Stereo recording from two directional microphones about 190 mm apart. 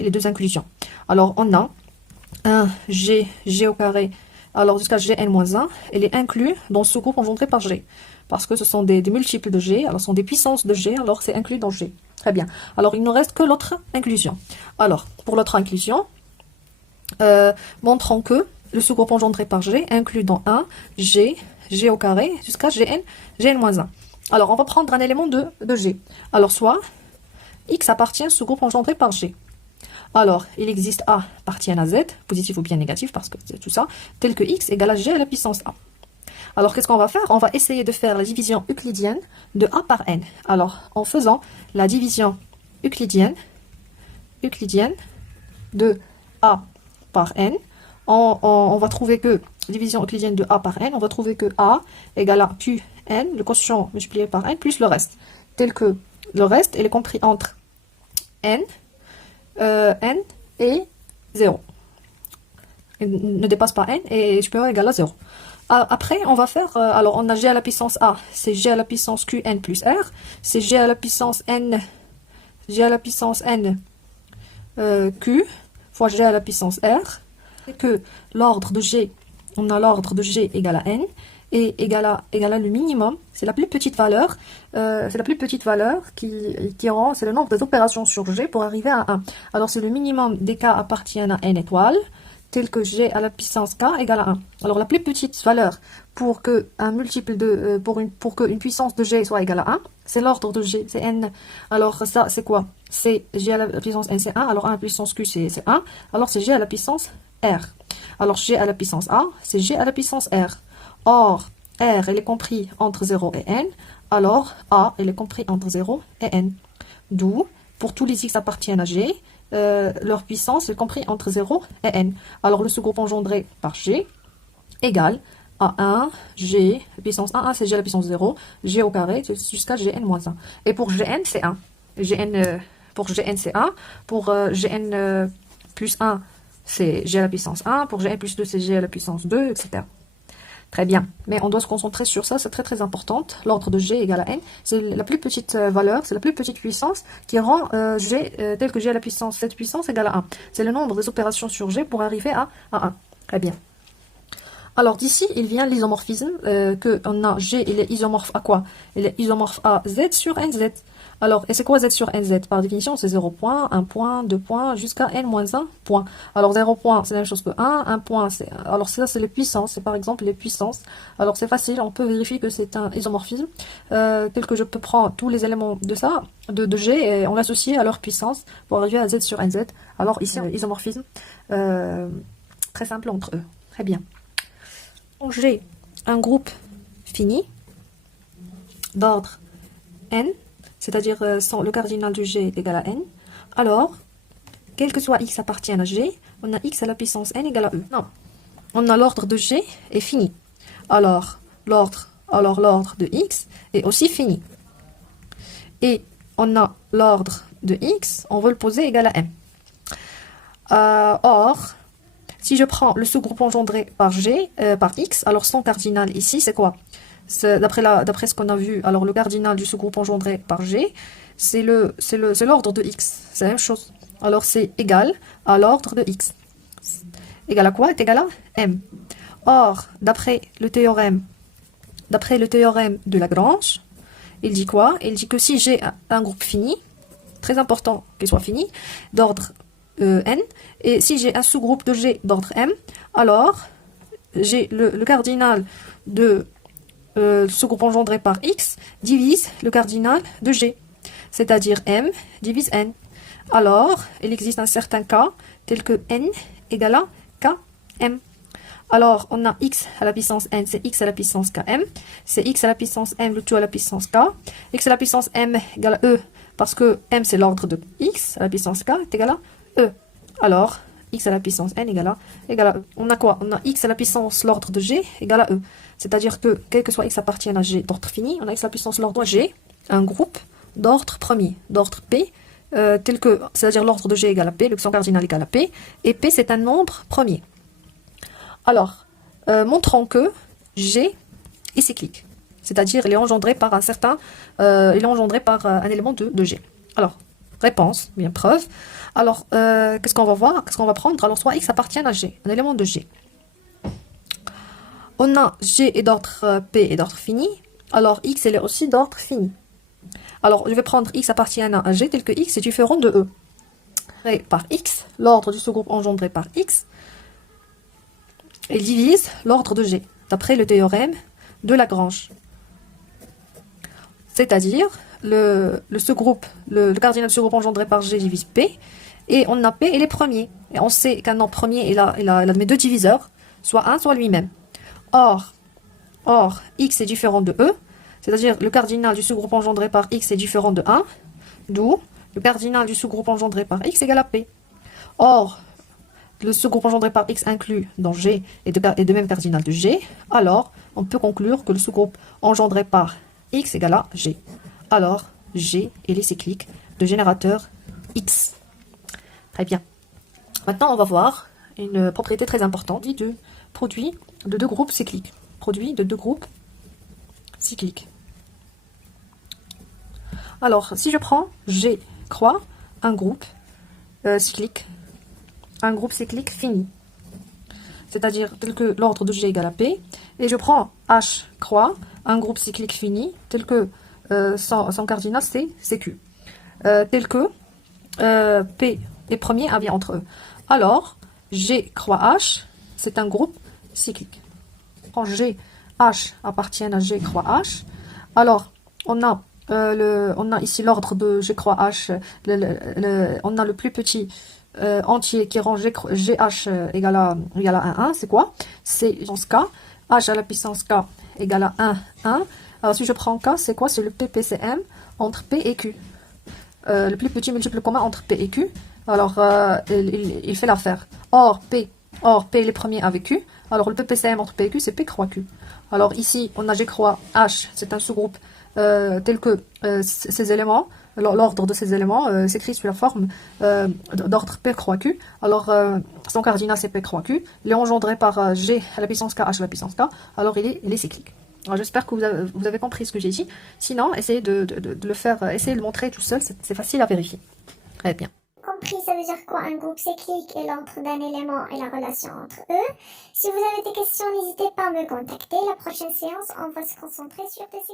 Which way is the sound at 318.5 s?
40° left (ahead or behind).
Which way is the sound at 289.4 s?
30° left (ahead or behind).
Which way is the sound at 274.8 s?
40° left (ahead or behind).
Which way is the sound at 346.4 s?
40° left (ahead or behind).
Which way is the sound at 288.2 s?
30° left (ahead or behind).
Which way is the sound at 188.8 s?
35° left (ahead or behind).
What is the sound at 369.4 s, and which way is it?
Chewing, 30° left (ahead or behind).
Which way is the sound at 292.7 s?
50° left (ahead or behind).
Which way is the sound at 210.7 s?
45° left (ahead or behind).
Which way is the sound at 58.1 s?
35° left (ahead or behind).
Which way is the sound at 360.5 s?
25° left (ahead or behind).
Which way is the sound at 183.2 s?
Centre (ahead or behind).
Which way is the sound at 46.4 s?
30° left (ahead or behind).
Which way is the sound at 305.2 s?
45° left (ahead or behind).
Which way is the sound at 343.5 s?
40° left (ahead or behind).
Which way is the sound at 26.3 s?
35° left (ahead or behind).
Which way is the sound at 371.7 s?
25° left (ahead or behind).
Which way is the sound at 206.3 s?
50° left (ahead or behind).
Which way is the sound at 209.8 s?
45° left (ahead or behind).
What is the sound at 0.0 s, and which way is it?
Speech, 40° left (ahead or behind).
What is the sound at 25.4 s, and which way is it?
Speech, 15° left (ahead or behind).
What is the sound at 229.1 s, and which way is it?
Speech, 50° left (ahead or behind).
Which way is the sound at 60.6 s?
20° left (ahead or behind).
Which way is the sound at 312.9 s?
25° left (ahead or behind).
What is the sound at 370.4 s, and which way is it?
Speech, 25° left (ahead or behind).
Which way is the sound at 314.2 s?
45° left (ahead or behind).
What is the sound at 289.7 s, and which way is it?
Speech, 45° left (ahead or behind).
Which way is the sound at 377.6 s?
25° left (ahead or behind).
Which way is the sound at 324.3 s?
45° left (ahead or behind).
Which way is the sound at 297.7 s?
50° left (ahead or behind).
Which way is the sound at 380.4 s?
15° left (ahead or behind).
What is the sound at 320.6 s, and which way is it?
A woman's voice, 50° left (ahead or behind).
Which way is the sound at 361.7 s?
10° left (ahead or behind).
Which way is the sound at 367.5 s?
25° left (ahead or behind).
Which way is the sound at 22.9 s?
40° left (ahead or behind).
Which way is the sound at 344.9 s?
40° left (ahead or behind).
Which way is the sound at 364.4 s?
15° left (ahead or behind).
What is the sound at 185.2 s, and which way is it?
A woman's voice, 50° left (ahead or behind).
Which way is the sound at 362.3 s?
25° left (ahead or behind).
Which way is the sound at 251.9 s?
40° left (ahead or behind).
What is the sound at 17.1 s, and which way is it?
Speech, 40° left (ahead or behind).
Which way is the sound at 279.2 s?
50° left (ahead or behind).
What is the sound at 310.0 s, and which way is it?
Speech, 25° left (ahead or behind).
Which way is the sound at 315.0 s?
20° left (ahead or behind).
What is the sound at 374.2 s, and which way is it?
Speech, 15° left (ahead or behind).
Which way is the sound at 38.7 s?
15° left (ahead or behind).